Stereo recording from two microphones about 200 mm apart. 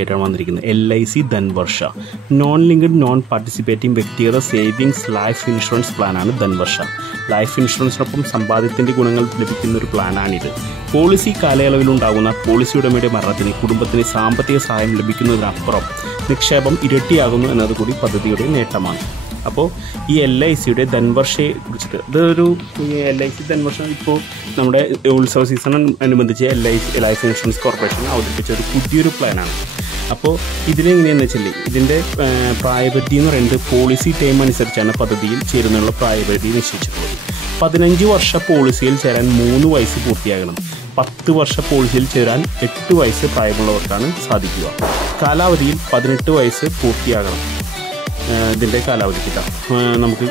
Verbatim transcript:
ആയിട്ടാണ് വന്നിരിക്കുന്നത്. L I C ധൻവർഷ non linked non participating വ്യക്തിഗത സേവിങ്സ് ലൈഫ് ഇൻഷുറൻസ് പ്ലാനാണ് ധൻവർഷ. ലൈഫ് ഇൻഷുറൻസിനൊപ്പം സമ്പാദ്യത്തിൻ്റെ ഗുണങ്ങൾ ലഭിക്കുന്ന ഒരു പ്ലാനാണിത്. പോളിസി കാലയളവിലുണ്ടാകുന്ന പോളിസി ഉടമയുടെ മരണത്തിന് കുടുംബത്തിന് സാമ്പത്തിക സഹായം ലഭിക്കുന്നതിനപ്പുറം നിക്ഷേപം ഇരട്ടിയാകുന്നു എന്നതുകൂടി പദ്ധതിയുടെ നേട്ടമാണ്. അപ്പോൾ ഈ എൽ ഐ സിയുടെ ധൻവർഷയെ കുറിച്ചിട്ട് ഇതൊരു എൽ ഐ സി ധൻവർഷ ഇപ്പോൾ നമ്മുടെ ഉത്സവ സീസൺ അനുബന്ധിച്ച് L I C life insurance corporation അവതരിപ്പിച്ച ഒരു പുതിയൊരു പ്ലാനാണ്. അപ്പോൾ ഇതിലെങ്ങനെയാണെന്ന് വെച്ചാൽ ഇതിൻ്റെ പ്രായപരിധി എന്ന് പറയുന്നത് പോളിസി ടൈം അനുസരിച്ചാണ് പദ്ധതിയിൽ ചേരുന്നുള്ള പ്രായപരിധി നിശ്ചയിച്ചിട്ടുള്ളത്. പതിനഞ്ച് വർഷ പോളിസിയിൽ ചേരാൻ മൂന്ന് വയസ്സ് പൂർത്തിയാകണം. പത്ത് വർഷ പോളിസിയിൽ ചേരാൻ എട്ട് വയസ്സ് പ്രായമുള്ളവർക്കാണ് സാധിക്കുക. കാലാവധിയിൽ പതിനെട്ട് വയസ്സ് പൂർത്തിയാകണം. ഇതിൻ്റെ കാലാവധി കിട്ടാം നമുക്ക്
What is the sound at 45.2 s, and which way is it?
Speech, 25° right (ahead or behind).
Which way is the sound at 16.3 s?
25° right (ahead or behind).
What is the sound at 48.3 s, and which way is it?
Speech, 25° right (ahead or behind).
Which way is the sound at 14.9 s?
Centre (ahead or behind).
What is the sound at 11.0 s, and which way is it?
Speech, 35° right (ahead or behind).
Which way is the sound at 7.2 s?
25° right (ahead or behind).